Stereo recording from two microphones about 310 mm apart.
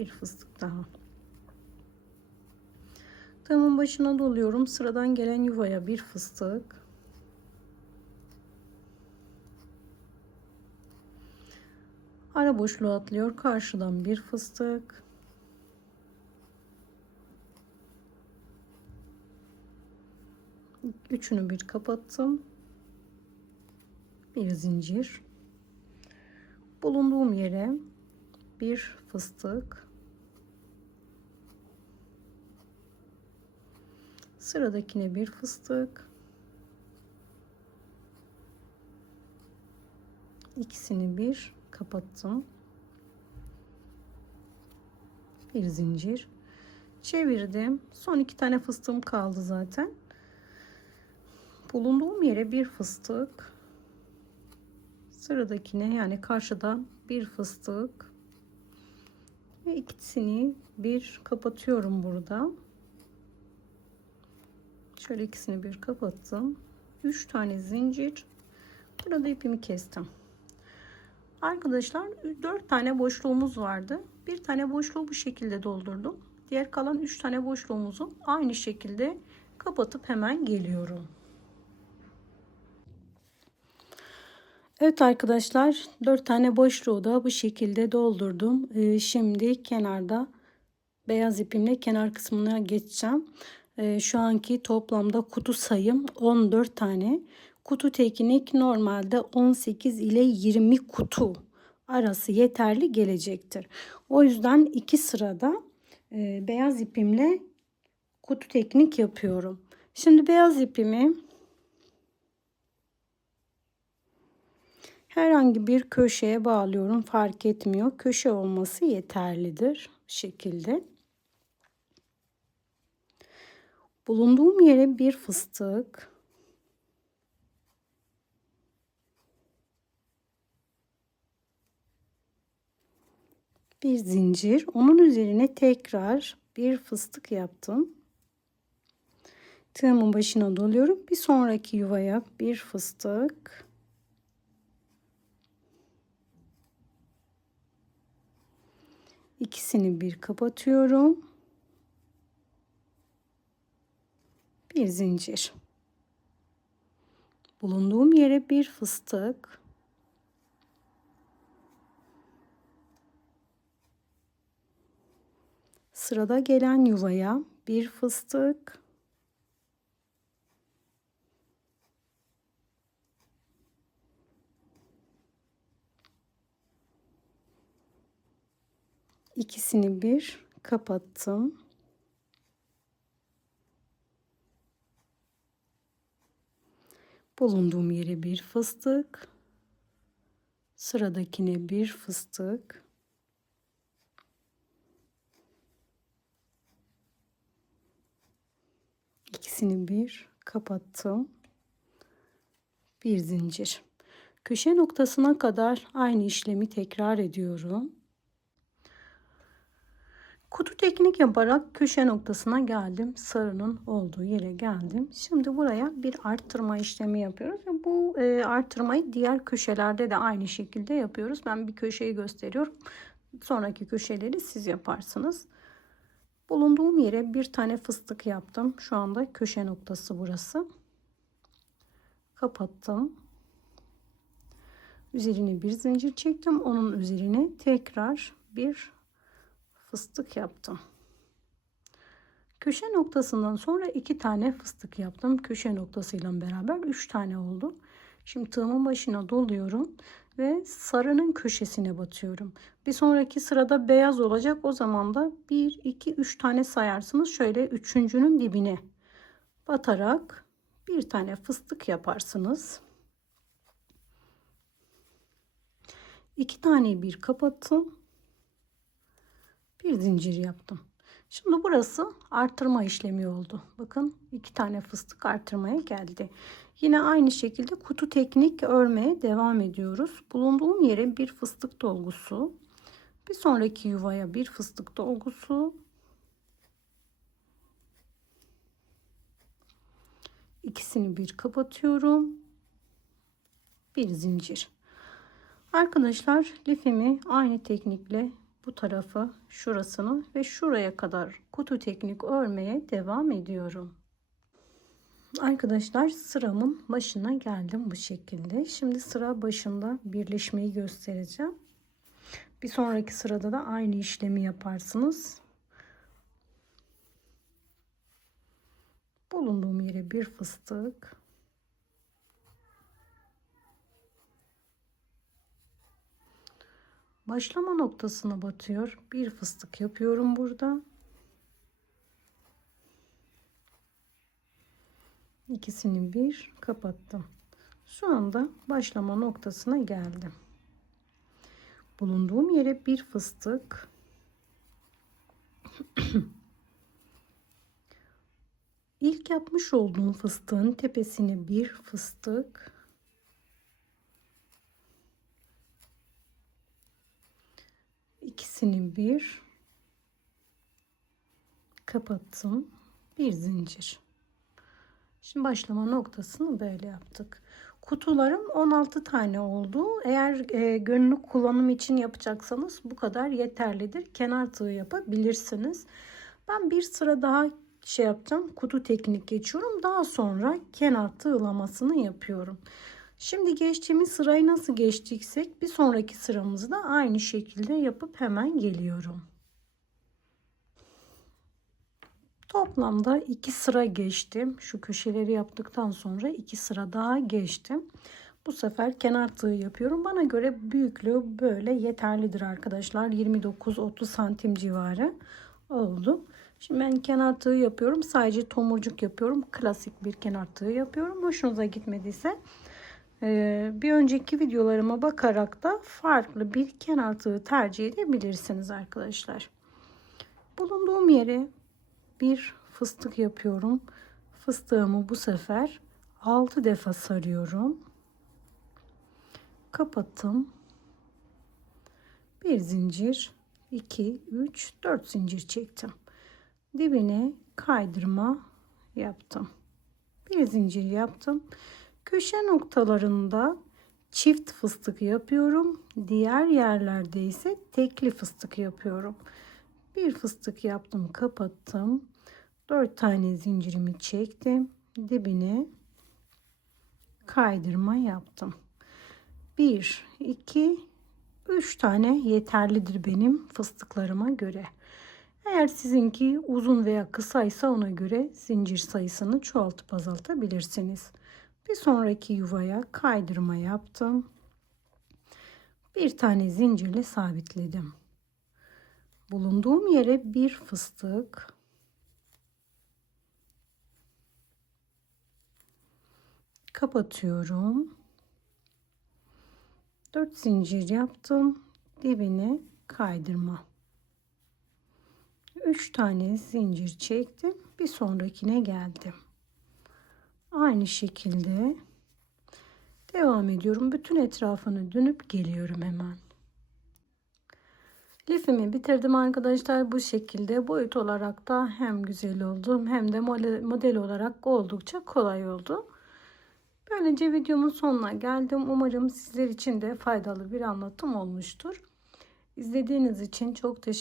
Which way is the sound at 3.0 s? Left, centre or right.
Centre.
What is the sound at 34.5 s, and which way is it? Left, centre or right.
Speech, centre.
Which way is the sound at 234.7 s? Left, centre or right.
Centre.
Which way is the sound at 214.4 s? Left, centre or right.
Centre.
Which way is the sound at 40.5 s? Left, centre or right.
Centre.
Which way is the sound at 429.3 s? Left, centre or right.
Centre.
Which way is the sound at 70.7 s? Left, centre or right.
Centre.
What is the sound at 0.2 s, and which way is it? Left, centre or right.
Speech, right.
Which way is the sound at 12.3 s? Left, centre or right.
Centre.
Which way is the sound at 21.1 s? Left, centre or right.
Centre.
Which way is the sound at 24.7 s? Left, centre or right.
Centre.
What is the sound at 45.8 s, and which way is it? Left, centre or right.
Speech, centre.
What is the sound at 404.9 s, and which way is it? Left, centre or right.
Speech, centre.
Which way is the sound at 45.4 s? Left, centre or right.
Centre.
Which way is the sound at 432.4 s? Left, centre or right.
Centre.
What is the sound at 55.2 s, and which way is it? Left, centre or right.
Speech, centre.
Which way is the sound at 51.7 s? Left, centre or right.
Centre.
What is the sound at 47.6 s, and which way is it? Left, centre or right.
Speech, centre.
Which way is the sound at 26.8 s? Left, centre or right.
Centre.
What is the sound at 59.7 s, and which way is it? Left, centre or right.
Speech, centre.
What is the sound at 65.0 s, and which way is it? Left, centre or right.
Speech, centre.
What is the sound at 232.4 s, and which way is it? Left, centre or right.
Speech, centre.